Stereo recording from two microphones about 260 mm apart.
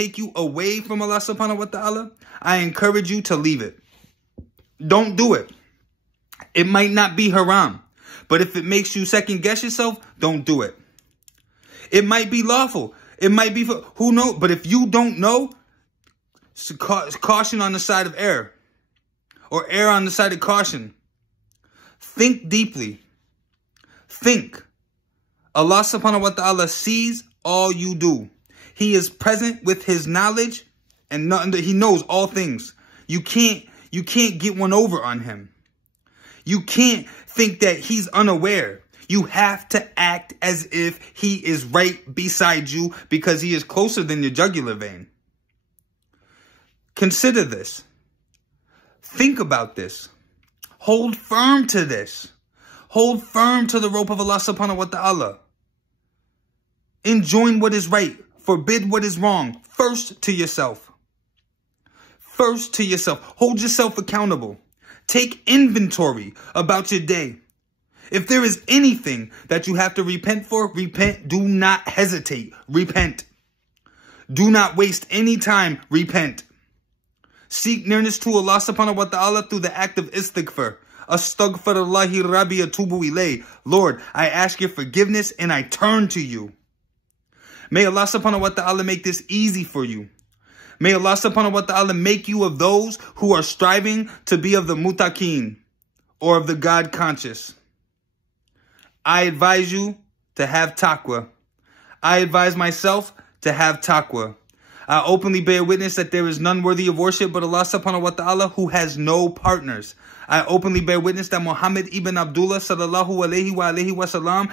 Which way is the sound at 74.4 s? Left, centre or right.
Centre.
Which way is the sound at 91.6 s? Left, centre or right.
Centre.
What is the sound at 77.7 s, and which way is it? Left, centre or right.
A man's voice, centre.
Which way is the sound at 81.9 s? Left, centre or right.
Centre.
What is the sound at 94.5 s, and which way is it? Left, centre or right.
A man's voice, centre.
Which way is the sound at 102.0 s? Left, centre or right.
Centre.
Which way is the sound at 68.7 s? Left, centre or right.
Centre.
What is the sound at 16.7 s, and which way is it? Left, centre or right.
Speech, centre.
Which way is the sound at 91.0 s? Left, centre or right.
Centre.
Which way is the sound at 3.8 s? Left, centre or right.
Centre.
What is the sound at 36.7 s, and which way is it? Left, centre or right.
Speech, centre.